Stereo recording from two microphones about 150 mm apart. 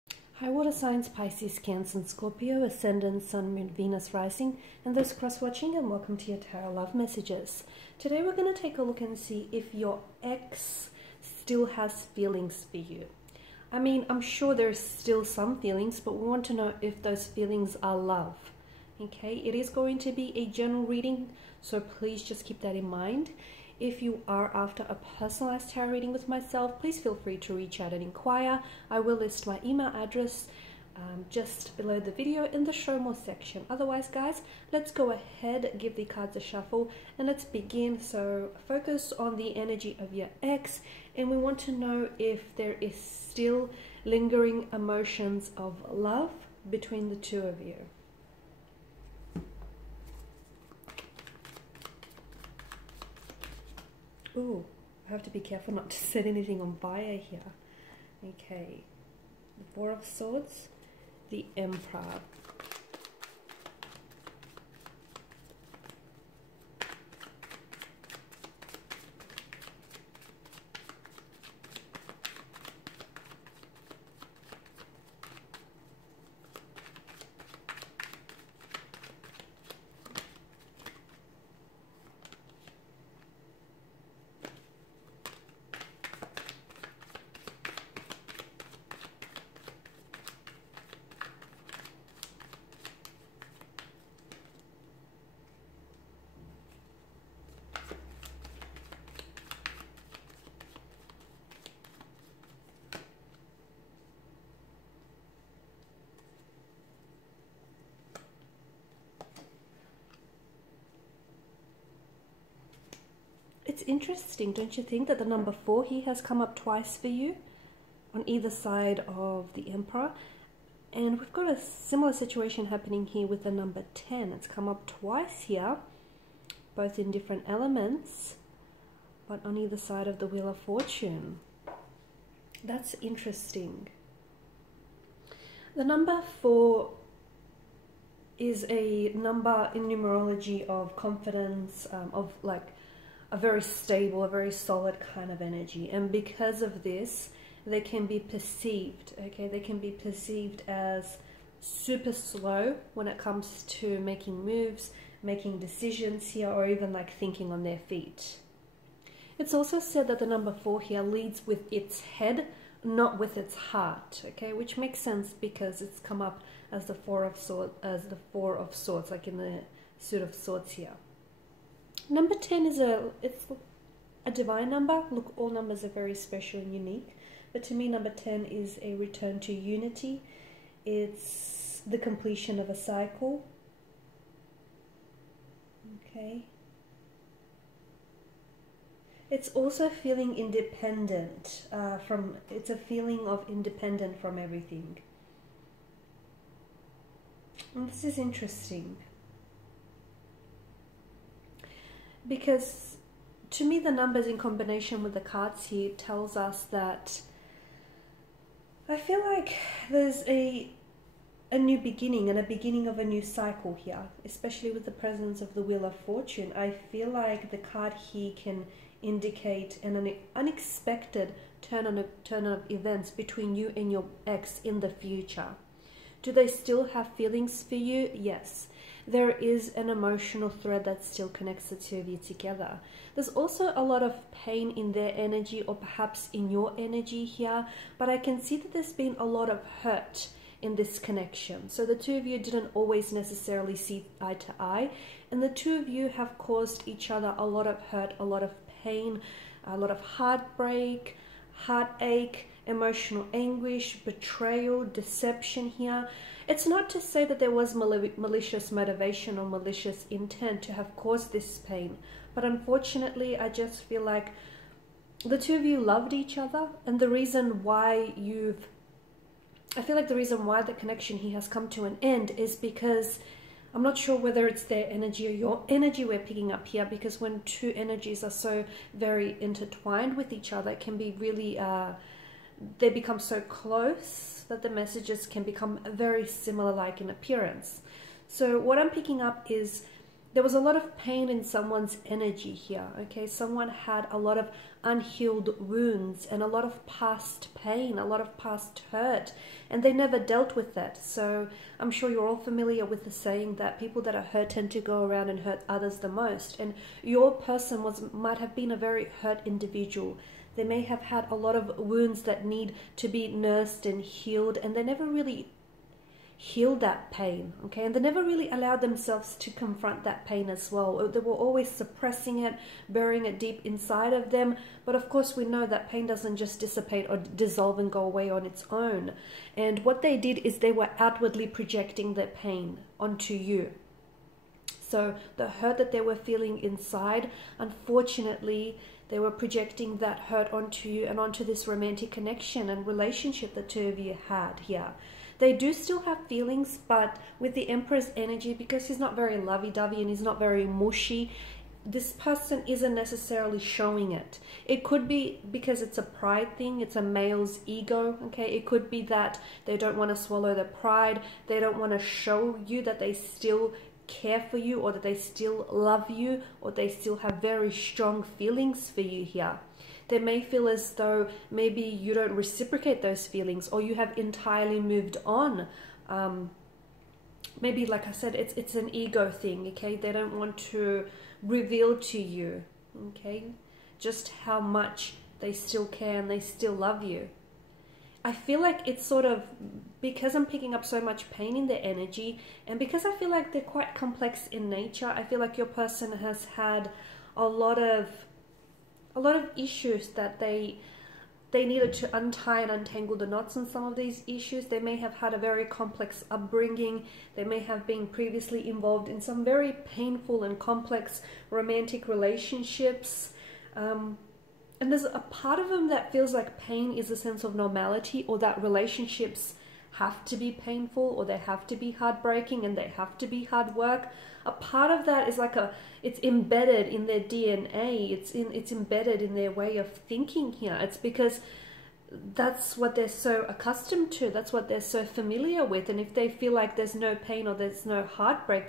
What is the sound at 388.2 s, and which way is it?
A woman's voice, 35° right (ahead or behind).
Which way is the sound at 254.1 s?
40° right (ahead or behind).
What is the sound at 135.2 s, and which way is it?
Speech, 30° right (ahead or behind).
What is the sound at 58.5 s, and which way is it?
A woman's voice, 60° right (ahead or behind).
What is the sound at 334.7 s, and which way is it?
Speech, 40° right (ahead or behind).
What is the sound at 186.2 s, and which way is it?
A woman's voice, 45° right (ahead or behind).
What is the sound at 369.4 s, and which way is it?
A woman's voice, 35° right (ahead or behind).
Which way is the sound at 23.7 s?
45° right (ahead or behind).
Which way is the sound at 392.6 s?
35° right (ahead or behind).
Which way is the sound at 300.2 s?
35° right (ahead or behind).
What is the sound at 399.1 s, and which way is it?
A woman's voice, 35° right (ahead or behind).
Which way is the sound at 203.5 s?
40° right (ahead or behind).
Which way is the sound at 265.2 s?
35° right (ahead or behind).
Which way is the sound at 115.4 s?
35° right (ahead or behind).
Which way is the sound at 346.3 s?
45° right (ahead or behind).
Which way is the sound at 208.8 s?
40° right (ahead or behind).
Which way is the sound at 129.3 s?
35° right (ahead or behind).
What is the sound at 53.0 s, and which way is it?
Shuffling cards, 30° right (ahead or behind).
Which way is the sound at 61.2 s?
45° right (ahead or behind).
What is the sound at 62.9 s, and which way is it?
Shuffling cards, 25° right (ahead or behind).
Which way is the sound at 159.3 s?
40° right (ahead or behind).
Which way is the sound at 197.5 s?
45° right (ahead or behind).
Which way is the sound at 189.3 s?
45° right (ahead or behind).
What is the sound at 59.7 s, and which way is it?
A woman's voice, 60° right (ahead or behind).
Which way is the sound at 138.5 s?
40° right (ahead or behind).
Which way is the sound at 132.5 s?
55° right (ahead or behind).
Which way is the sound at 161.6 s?
40° right (ahead or behind).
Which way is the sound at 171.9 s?
40° right (ahead or behind).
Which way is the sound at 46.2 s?
45° right (ahead or behind).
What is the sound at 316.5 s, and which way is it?
A woman's voice, 40° right (ahead or behind).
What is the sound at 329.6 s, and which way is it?
Speech, 45° right (ahead or behind).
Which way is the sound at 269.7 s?
40° right (ahead or behind).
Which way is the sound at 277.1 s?
45° right (ahead or behind).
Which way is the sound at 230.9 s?
40° right (ahead or behind).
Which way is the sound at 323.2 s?
40° right (ahead or behind).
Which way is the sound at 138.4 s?
40° right (ahead or behind).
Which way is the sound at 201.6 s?
40° right (ahead or behind).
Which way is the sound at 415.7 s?
35° right (ahead or behind).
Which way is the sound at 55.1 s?
60° right (ahead or behind).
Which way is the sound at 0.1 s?
40° right (ahead or behind).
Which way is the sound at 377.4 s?
40° right (ahead or behind).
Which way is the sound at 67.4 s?
35° right (ahead or behind).